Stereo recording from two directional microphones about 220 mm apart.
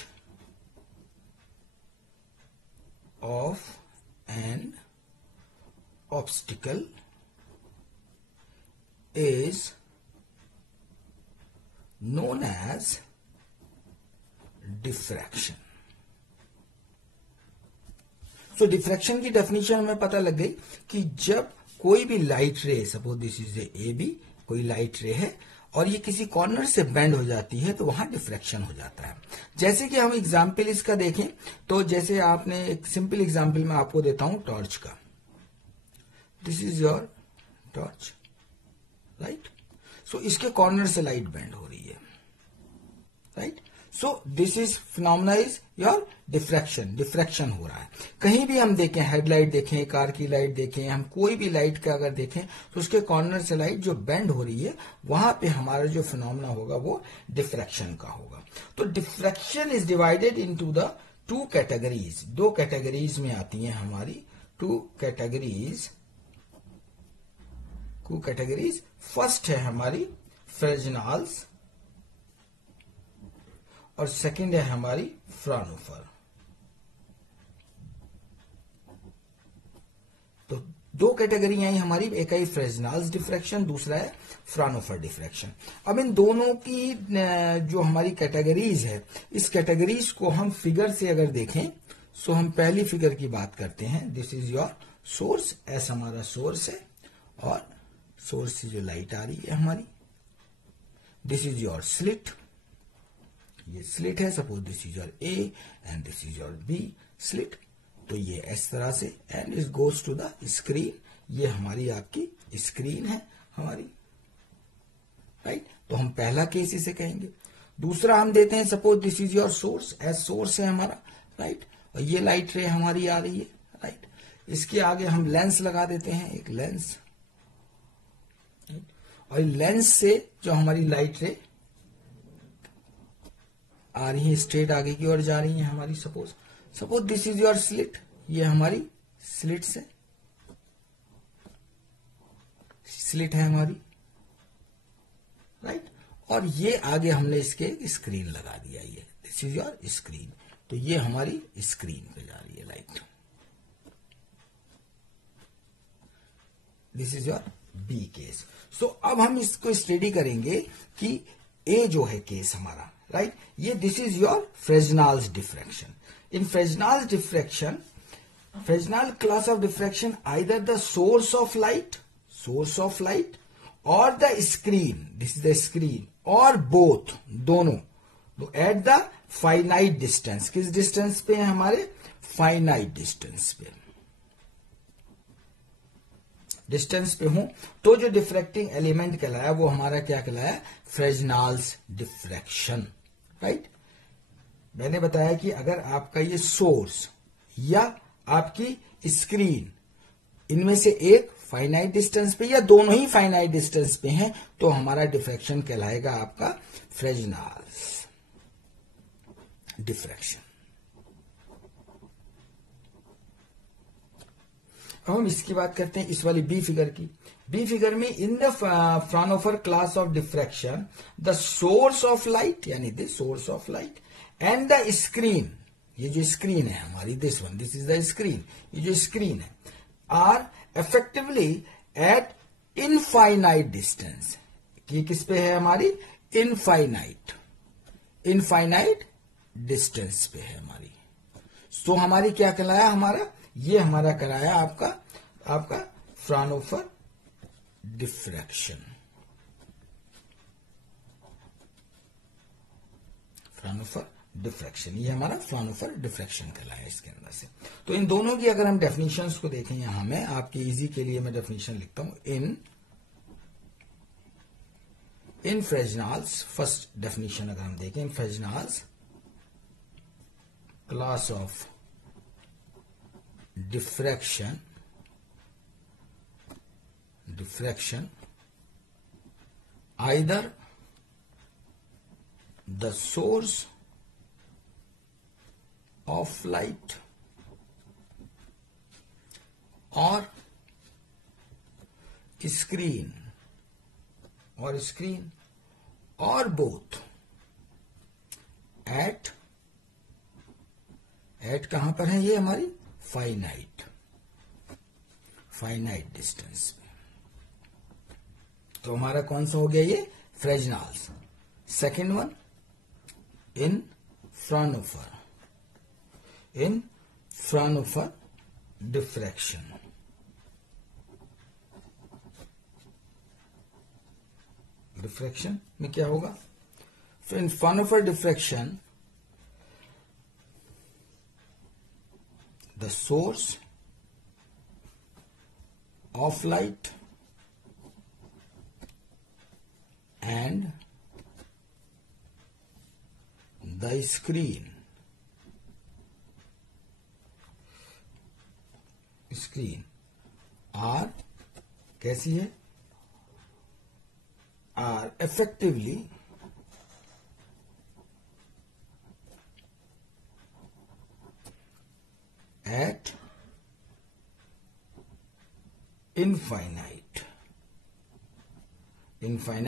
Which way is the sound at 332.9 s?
35° left (ahead or behind).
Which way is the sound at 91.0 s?
40° left (ahead or behind).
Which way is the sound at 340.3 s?
35° left (ahead or behind).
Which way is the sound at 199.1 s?
35° left (ahead or behind).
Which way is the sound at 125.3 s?
40° left (ahead or behind).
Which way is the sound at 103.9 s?
40° left (ahead or behind).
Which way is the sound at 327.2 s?
40° left (ahead or behind).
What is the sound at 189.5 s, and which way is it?
Speech, 40° left (ahead or behind).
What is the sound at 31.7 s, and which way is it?
Speech, 45° left (ahead or behind).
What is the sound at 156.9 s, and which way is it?
Speech, 40° left (ahead or behind).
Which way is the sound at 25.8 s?
40° left (ahead or behind).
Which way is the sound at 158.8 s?
40° left (ahead or behind).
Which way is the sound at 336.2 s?
35° left (ahead or behind).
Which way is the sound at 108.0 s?
40° left (ahead or behind).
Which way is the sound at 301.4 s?
40° left (ahead or behind).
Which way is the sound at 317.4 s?
40° left (ahead or behind).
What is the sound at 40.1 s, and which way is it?
Speech, 40° left (ahead or behind).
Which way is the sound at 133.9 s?
40° left (ahead or behind).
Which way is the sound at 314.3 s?
40° left (ahead or behind).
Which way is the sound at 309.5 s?
35° left (ahead or behind).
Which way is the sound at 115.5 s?
40° left (ahead or behind).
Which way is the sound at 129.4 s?
40° left (ahead or behind).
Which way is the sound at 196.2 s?
40° left (ahead or behind).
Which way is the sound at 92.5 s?
40° left (ahead or behind).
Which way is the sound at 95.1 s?
40° left (ahead or behind).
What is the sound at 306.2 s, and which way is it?
Speech, 40° left (ahead or behind).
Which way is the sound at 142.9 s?
40° left (ahead or behind).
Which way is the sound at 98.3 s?
40° left (ahead or behind).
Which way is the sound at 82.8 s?
40° left (ahead or behind).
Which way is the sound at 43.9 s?
35° left (ahead or behind).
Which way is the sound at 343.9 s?
35° left (ahead or behind).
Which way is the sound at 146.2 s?
40° left (ahead or behind).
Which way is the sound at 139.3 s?
40° left (ahead or behind).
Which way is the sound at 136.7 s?
40° left (ahead or behind).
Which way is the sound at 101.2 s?
45° left (ahead or behind).